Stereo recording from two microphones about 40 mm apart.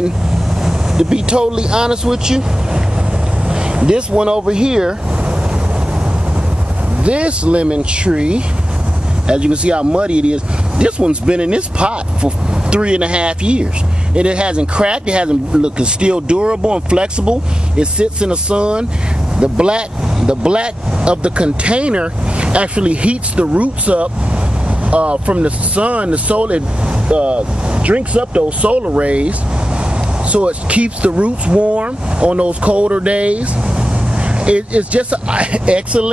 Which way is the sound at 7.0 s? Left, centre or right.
Right.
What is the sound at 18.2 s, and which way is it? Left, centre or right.
Speech, right.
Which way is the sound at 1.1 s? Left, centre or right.
Right.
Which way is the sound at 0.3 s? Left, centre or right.
Centre.